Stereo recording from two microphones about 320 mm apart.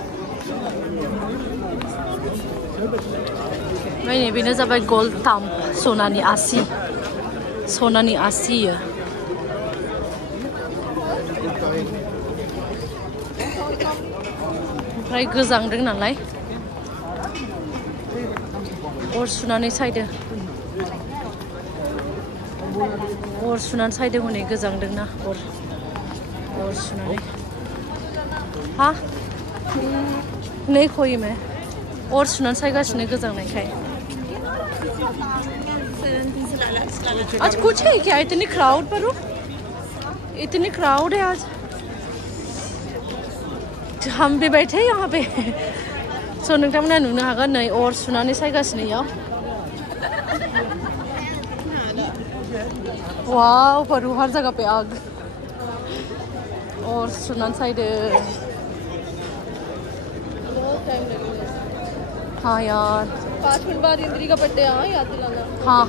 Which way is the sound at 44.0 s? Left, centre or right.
Centre.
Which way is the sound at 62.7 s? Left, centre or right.
Centre.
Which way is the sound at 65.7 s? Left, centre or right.
Centre.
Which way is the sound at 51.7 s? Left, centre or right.
Right.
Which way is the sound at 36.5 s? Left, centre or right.
Right.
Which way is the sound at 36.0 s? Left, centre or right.
Right.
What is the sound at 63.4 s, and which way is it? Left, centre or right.
Speech, left.